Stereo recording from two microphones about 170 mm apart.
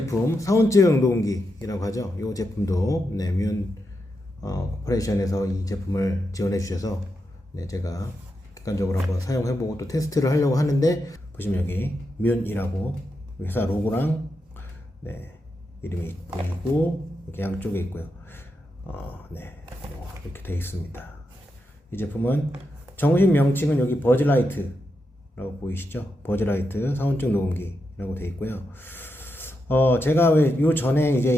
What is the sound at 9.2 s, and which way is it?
A man's voice, 20° left (ahead or behind).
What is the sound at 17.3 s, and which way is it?
Speech, 10° left (ahead or behind).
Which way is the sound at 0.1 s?
15° left (ahead or behind).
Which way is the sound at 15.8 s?
15° left (ahead or behind).